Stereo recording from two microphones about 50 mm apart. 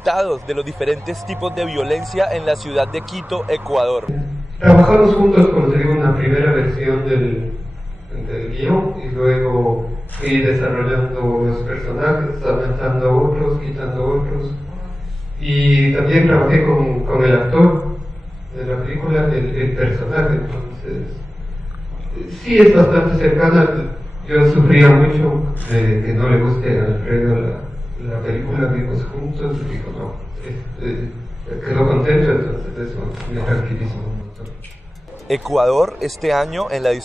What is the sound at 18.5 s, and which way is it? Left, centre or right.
Speech, centre.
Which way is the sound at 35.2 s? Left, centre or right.
Centre.